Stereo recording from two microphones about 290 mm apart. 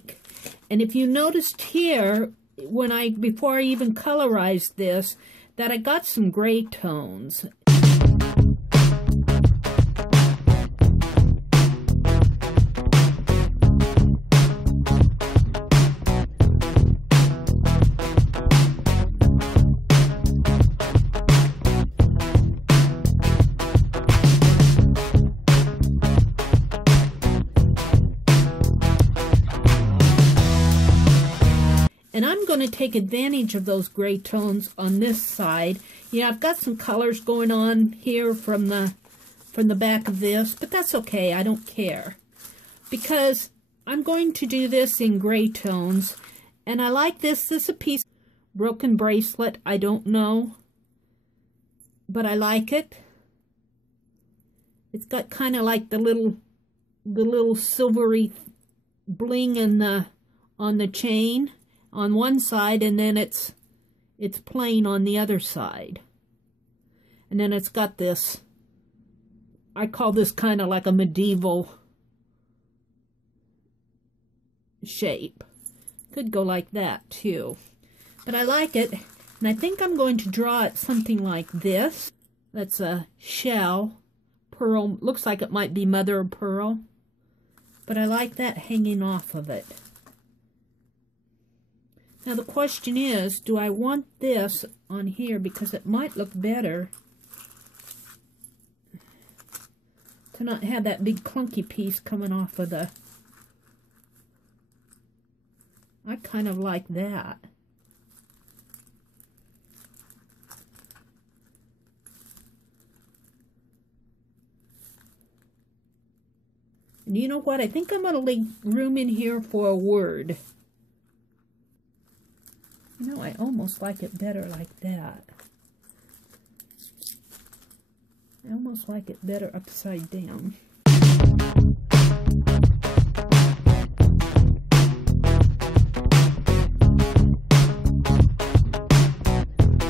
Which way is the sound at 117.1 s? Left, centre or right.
Right.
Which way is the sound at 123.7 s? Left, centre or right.
Right.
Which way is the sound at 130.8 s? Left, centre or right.
Centre.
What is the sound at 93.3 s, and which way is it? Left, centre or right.
Speech, right.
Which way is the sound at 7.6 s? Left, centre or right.
Centre.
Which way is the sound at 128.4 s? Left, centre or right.
Right.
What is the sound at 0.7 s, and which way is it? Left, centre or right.
Speech, right.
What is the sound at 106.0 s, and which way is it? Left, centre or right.
Speech, right.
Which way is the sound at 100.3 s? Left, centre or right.
Right.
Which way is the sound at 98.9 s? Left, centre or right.
Right.